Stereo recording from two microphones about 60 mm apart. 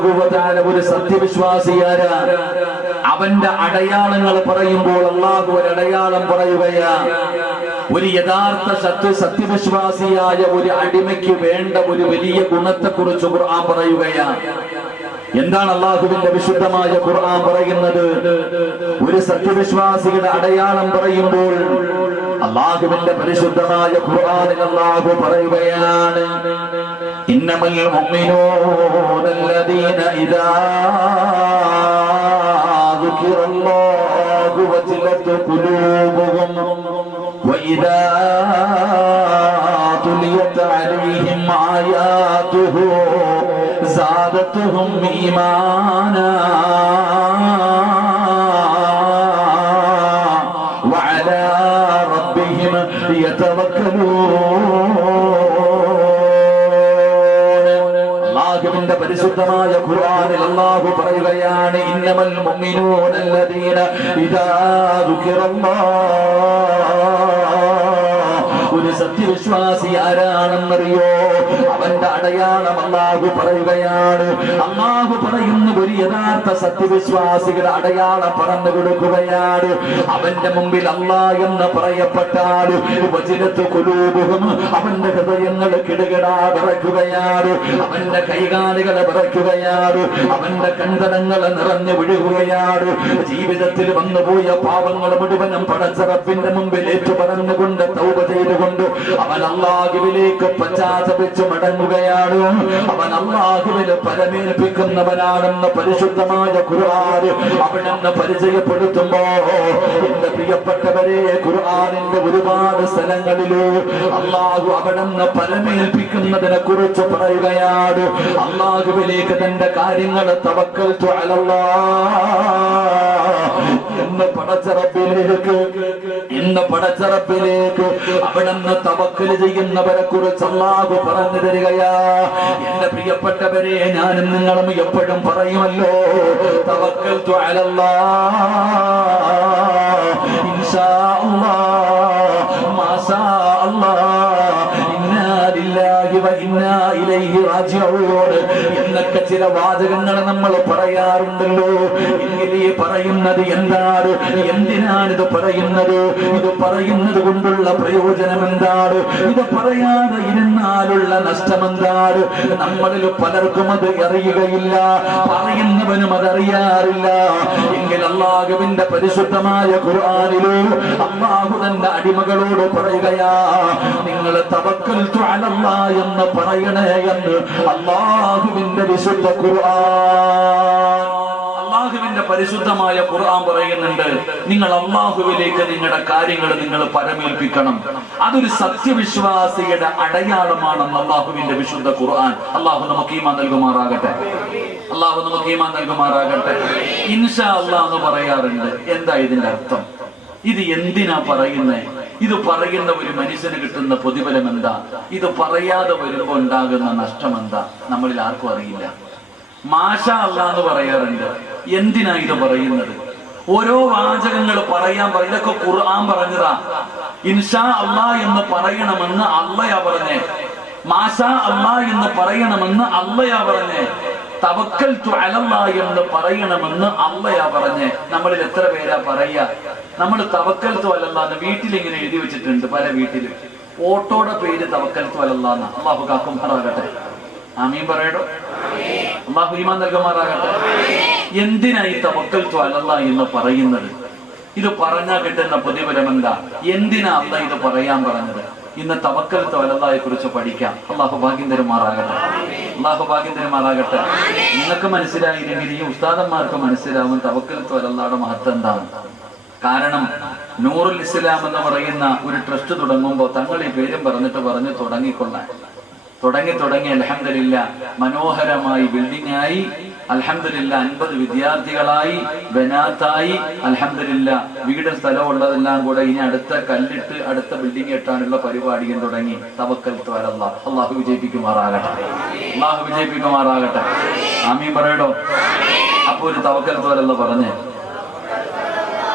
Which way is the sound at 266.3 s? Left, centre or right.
Right.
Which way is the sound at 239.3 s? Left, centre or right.
Right.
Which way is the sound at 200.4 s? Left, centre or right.
Right.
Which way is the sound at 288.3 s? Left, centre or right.
Right.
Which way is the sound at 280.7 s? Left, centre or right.
Right.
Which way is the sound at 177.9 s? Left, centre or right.
Right.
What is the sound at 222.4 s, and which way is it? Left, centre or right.
A man's voice, right.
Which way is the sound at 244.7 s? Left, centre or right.
Right.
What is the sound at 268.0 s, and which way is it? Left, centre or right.
A man's voice, right.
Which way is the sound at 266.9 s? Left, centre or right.
Right.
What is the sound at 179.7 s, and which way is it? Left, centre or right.
A man's voice, right.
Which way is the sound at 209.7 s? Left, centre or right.
Right.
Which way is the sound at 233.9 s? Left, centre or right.
Right.